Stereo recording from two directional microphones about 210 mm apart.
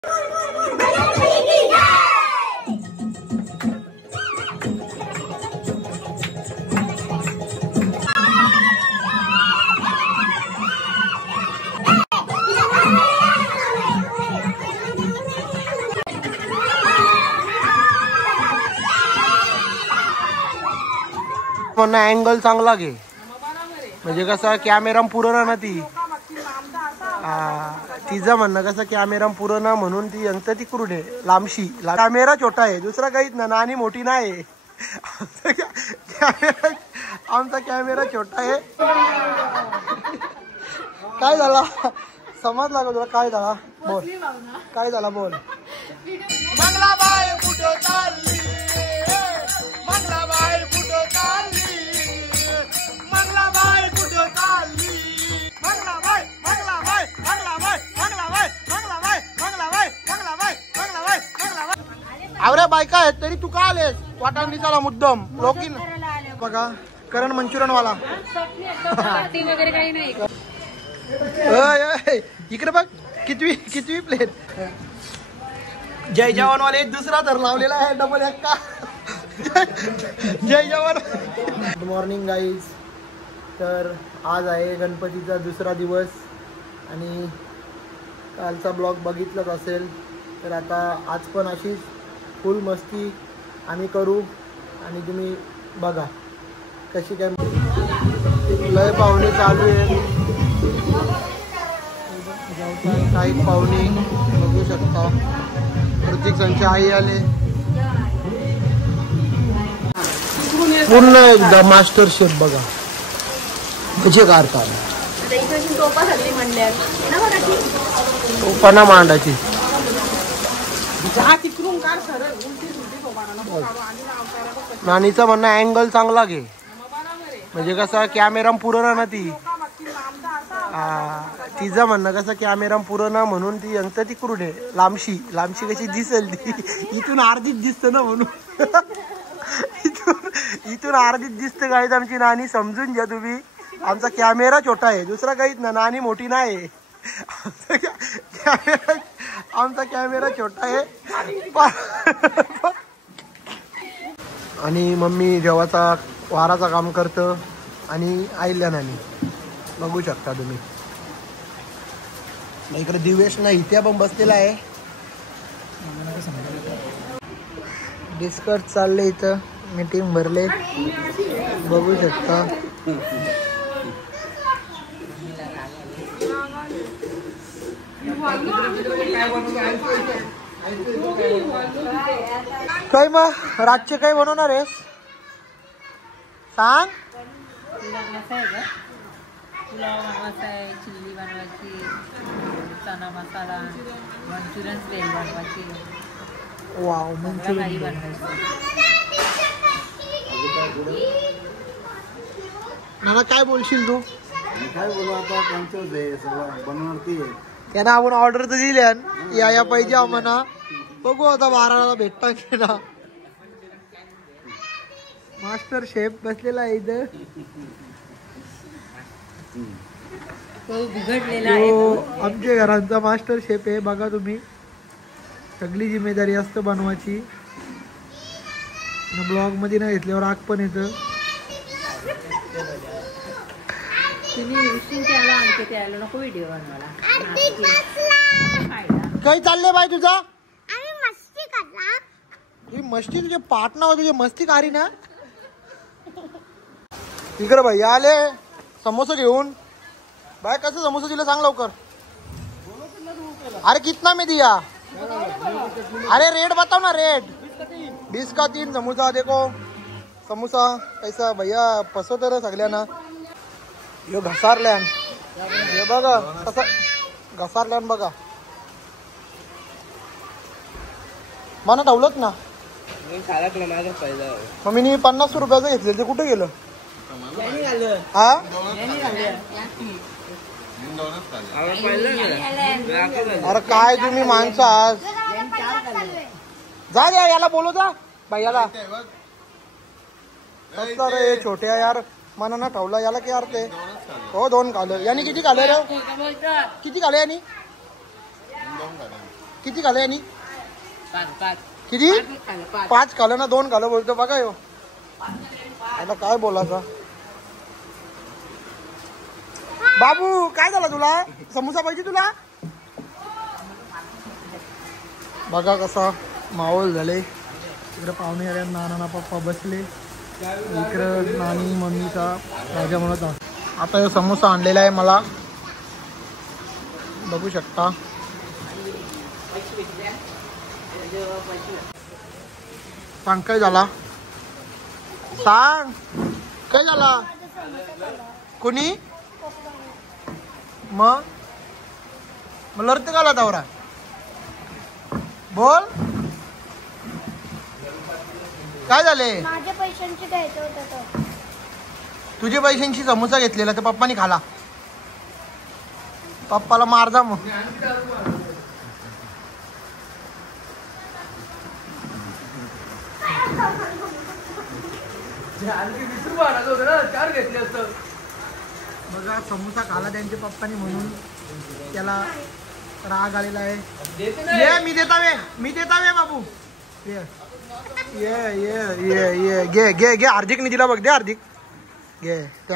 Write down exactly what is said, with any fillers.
Angle चांगला घे म्हणजे कसं कॅमेरा पुरवणार ना ती तिचं म्हणणं कसं कॅमेरा पुरवणार म्हणून ती यंत ती करून आहे लांबशी कॅमेरा छोटा आहे दुसरा काहीच ना नानी मोठी नाही कॅमेरा आमचा कॅमेरा छोटा आहे काय झाला समजला का तुला काय झाला बोल काय झाला बोल मंगलाबाई कुठे चालली मंगलाबाई कुठे चालली मंगलाबाई कुठे चालली मंगलाबाई मंगलाबाई मंगलाबाई मंगलाबाई मंगलाबाई मंगलाबाई मंगलाबाई मंगलाबाई मंगलाबाई अरे बायका आहेत तरी तू का आलेस वाटांनी चला मुद्दम लोकीन बघा करण मंचुरियन वाला वगैरे काही नाही इकडे बघ कितवी कितवी प्लेट जय जवान वाले दुसरा तर लावलेला आहे डबल एक का जय जवान गुड मॉर्निंग गाईज तर आज आहे गणपतीचा दुसरा दिवस आणि कालचा ब्लॉग बघितलाच असेल तर आता आज पण अशीच फुल मस्ती आम्ही करू आणि तुम्ही बघा कशी काय लय पाहुणे चालू आहे काही पाहुणे बघू शकता प्रत्येक जणची आई आले पूर्ण एकदा मास्टर शेफ बघा कसे काढतात टोपाना मांडायची नानीचं म्हणणं अँगल चांगला घे म्हणजे कसं कॅमेरा पुरवणार ना ती तिचं म्हणणं कसं कॅमेरा पुरवणार म्हणून ती यंत ती करून आहे लांबशी लांबशी कशी दिसेल ती इथून अर्धीच दिसतं ना म्हणून इथून इथून अर्धीच दिसते गाईत आमची नानी समजून घ्या तुम्ही आमचा कॅमेरा छोटा आहे दुसरा काहीच ना नानी मोठी नाही कॅमेरा आमचा कॅमेरा छोटा आहे आणि मम्मी जेवाचा वाराचा काम करतं आणि आईल्या नानी बघू शकता तुम्ही इकडे दिवेश ना इथे पण बसलेला आहे डिस्कस चालले इथं मीटिंग भरले बघू शकता काय मग रातचे काय बनवणार आहेस सांग पुलाव बनवायचा आहे चिल्ली बनवायची चना मसाला मंचुरियन स्टाईल बनवायची वाव मंचुरियन बनवायचं नाना काय बोलशील तू? काय बोलू आता, त्यांचंच आहे सगळं बनवणार ते. त्यांना आपण ऑर्डर तर दिली या या पाहिजे आम्हाला. बघू आता बाराला भेटता की ना. मास्टर शेफ बसलेला आहे इथं. आमच्या घरांचा मास्टर शेफ आहे बघा तुम्ही. सगळी जिम्मेदारी असतं बनवायची. ब्लॉग मध्ये न घेतल्यावर आग पण येतं. काही चाललंय बाई तुझा? मस्ती तुझे पाटणा होते मस्ती कारी ना. इकडे भाई आले समोसा घेऊन. बाय कसं समोसा दिला सांग लवकर. अरे कितना में दिया? अरे रेट बताओ ना रेट. बीस का तीन समोसा. देखो समोसा कैसा भैया फसवत रे सगळ्यांना. यो घसारल्यान हे बघा कसा घसारल्यान बघा. मला ठेवलंच ना मग मी पन्नास रुपयाचं घेतलं ते कुठे गेलं? हा अरे काय तुम्ही माणसं आज. जा द्या याला बोलू जा भैयाला. कसला रे छोट्या यार मना ना ठेवला याला की यार ते. हो दोन खाल्लं. यानी किती खाल्लं रे? किती खाल्लं यानी? किती खाल्लं यानी? किती? पाच खाल्लं ना. दोन खाल्लं बोलतो बघा. यो याला काय बोलायचा. बाबू काय झालं तुला? समोसा पाहिजे तुला? बघा कसा माहोल झाले. इकडे पाहुणे आले. नाना पप्पा बसले. इकडं नानी मम्मीचा राजा म्हणत. आता हे समोसा आणलेला आहे मला बघू शकता. सांग काय झाला? सांग काय झाला? कोणी मग मग लढते का दौरा बोल. काय झाले? माझ्या पैशांची घ्यायचं होतं. तुझे पैशांची समोसा घेतलेला तर पप्पानी खाला. पप्पाला मार जा मग. बघा समोसा खाला त्यांच्या पप्पानी म्हणून त्याला राग आलेला आहे. ये मी देता वे मी देता वे बाबू. ये ये ये ये ये घे घे घे. हार्दिक नि दिला बघ. दे हार्दिक घे.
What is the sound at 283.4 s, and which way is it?
Speech, 15° left (ahead or behind).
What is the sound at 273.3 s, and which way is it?
Speech, 45° left (ahead or behind).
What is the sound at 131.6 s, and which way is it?
Speech, 10° right (ahead or behind).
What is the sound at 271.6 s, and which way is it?
A man's voice, 25° left (ahead or behind).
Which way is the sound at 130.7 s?
Centre (ahead or behind).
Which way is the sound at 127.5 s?
5° left (ahead or behind).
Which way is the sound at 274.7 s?
15° left (ahead or behind).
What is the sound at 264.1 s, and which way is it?
Speech, 10° left (ahead or behind).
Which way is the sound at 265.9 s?
10° left (ahead or behind).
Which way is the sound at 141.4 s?
5° left (ahead or behind).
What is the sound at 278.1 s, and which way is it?
Speech, 15° left (ahead or behind).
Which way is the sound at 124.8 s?
Centre (ahead or behind).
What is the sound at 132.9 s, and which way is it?
A man's voice, centre (ahead or behind).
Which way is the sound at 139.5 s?
5° right (ahead or behind).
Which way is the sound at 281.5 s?
55° left (ahead or behind).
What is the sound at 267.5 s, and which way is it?
Speech, 15° left (ahead or behind).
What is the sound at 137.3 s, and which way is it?
A woman's voice, 25° right (ahead or behind).